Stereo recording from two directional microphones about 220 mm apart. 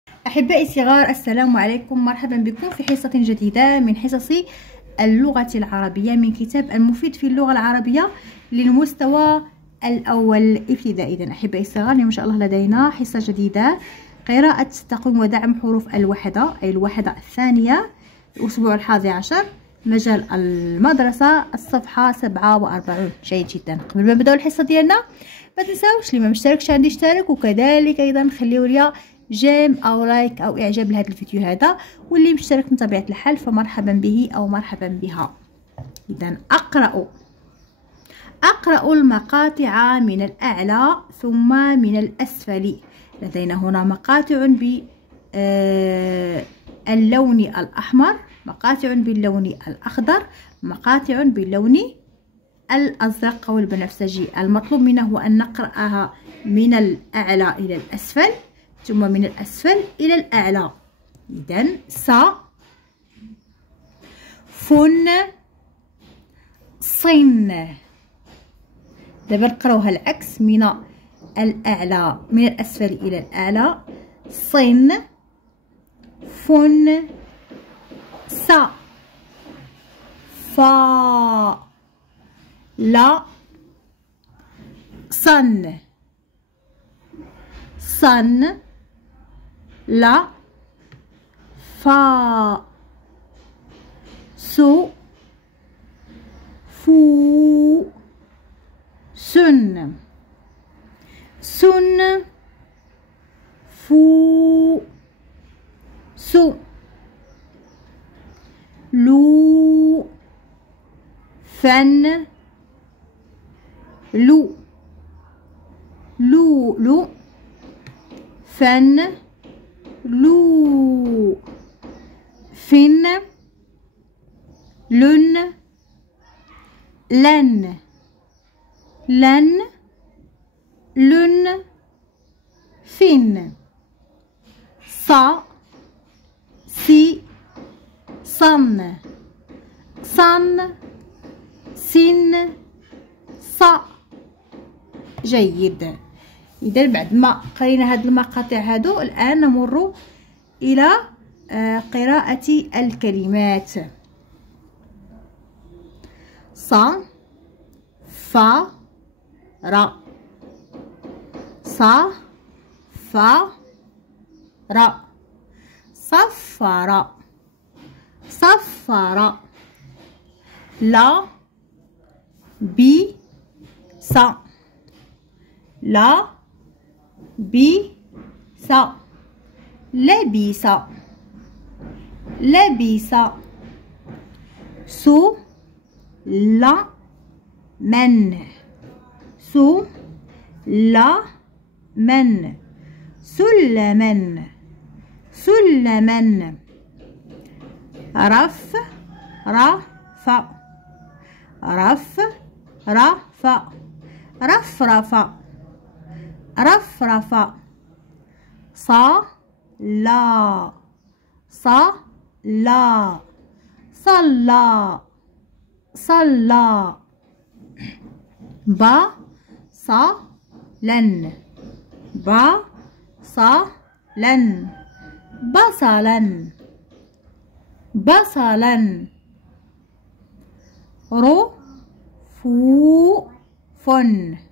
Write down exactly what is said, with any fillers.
أحبائي الصغار، السلام عليكم، مرحبا بكم في حصة جديدة من حصص اللغة العربية من كتاب المفيد في اللغة العربية للمستوى الأول ابتدائي. إذن أحبائي الصغار، اليوم إن شاء الله لدينا حصة جديدة، قراءة تقويم ودعم حروف الوحدة، أي الوحدة الثانية، الأسبوع الحادي عشر، مجال المدرسة، الصفحة سبعة وأربعون. جيد جدا. قبل ما نبداو الحصة ديالنا ما تنساوش اللي ما مشتركش عندي يشترك، وكذلك أيضا خليو لي جيم او لايك او اعجاب لهذا الفيديو هذا، واللي مشترك من طبيعه الحال فمرحبا به او مرحبا بها. اذا اقرا اقرا المقاطع من الاعلى ثم من الاسفل. لدينا هنا مقاطع باللون الاحمر، مقاطع باللون الاخضر، مقاطع باللون الازرق او البنفسجي. المطلوب منا هو ان نقراها من الاعلى الى الاسفل ثم من الأسفل إلى الأعلى. إذن ص فن صن. دابا نقراوها العكس، من الأعلى من الأسفل إلى الأعلى. صن فن ص فا لا صن صن لا فا سو فو سن سن فو سو لو فن لو لو لو فن لو فن لن لن لن لن فن صا سي صن صن سن صا. جيد. إذا بعد ما قرينا هاد المقاطع هادو، الآن نمر إلى قراءة الكلمات. ص ف ر ص ف ر صفر صفر لا بي ص لا بي ص لبس لبس سو لا من سو لا من سلما سلما رف رف رف رف رفرف رفرف صا لا صا لا صلى صلى با صا لن با صا لن بصلا بصلا رو فو فن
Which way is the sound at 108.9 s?
60° left (ahead or behind).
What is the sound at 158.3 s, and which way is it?
A woman's voice, 50° left (ahead or behind).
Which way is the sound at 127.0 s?
55° left (ahead or behind).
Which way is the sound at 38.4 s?
50° left (ahead or behind).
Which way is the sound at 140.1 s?
60° left (ahead or behind).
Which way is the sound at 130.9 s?
60° left (ahead or behind).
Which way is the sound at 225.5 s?
40° left (ahead or behind).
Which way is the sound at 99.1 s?
60° left (ahead or behind).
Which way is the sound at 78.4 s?
40° left (ahead or behind).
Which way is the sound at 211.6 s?
40° left (ahead or behind).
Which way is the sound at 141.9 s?
60° left (ahead or behind).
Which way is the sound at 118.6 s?
60° left (ahead or behind).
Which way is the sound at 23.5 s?
45° left (ahead or behind).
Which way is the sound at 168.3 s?
45° left (ahead or behind).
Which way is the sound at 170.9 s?
55° left (ahead or behind).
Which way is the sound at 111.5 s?
60° left (ahead or behind).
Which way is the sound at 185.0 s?
45° left (ahead or behind).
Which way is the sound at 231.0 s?
45° left (ahead or behind).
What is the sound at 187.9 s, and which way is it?
A woman's voice, 40° left (ahead or behind).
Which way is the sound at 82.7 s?
45° left (ahead or behind).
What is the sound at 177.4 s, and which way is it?
A woman's voice, 30° left (ahead or behind).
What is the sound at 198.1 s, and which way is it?
A woman's voice, 45° left (ahead or behind).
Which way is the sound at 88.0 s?
60° left (ahead or behind).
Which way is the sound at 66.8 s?
40° left (ahead or behind).